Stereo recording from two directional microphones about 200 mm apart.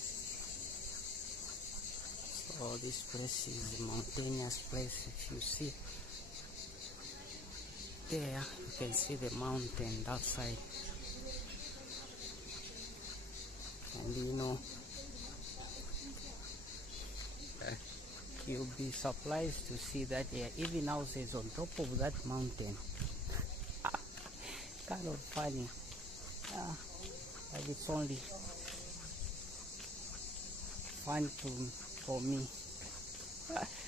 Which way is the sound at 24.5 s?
5° right (ahead or behind).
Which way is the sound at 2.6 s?
20° left (ahead or behind).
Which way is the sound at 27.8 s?
5° right (ahead or behind).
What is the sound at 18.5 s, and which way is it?
Speech, 10° left (ahead or behind).